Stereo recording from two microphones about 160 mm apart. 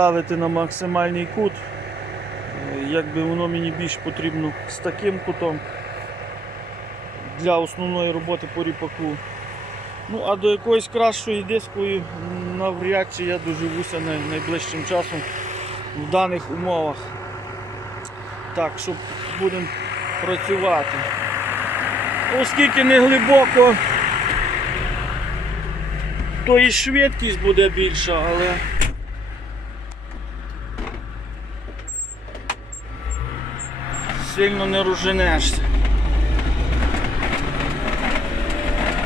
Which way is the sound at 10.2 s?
5° right (ahead or behind).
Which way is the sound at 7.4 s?
10° right (ahead or behind).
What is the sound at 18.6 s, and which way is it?
Speech, 5° right (ahead or behind).